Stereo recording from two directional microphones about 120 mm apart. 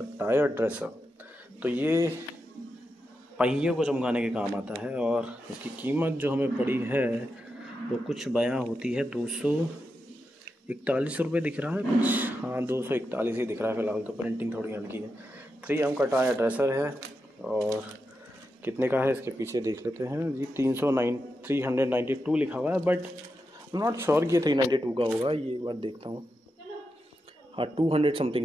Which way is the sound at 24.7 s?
40° right (ahead or behind).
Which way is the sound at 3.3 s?
10° right (ahead or behind).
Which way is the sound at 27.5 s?
45° right (ahead or behind).